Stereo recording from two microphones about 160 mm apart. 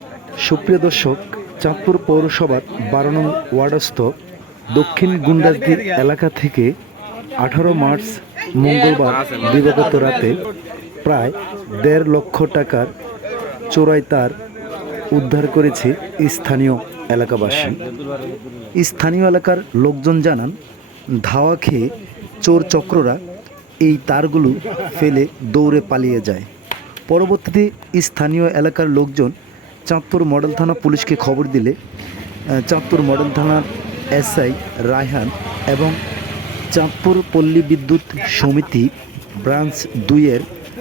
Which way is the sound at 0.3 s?
65° right (ahead or behind).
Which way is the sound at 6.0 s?
65° right (ahead or behind).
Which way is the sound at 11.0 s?
65° right (ahead or behind).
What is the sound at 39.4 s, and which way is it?
Speech, 65° right (ahead or behind).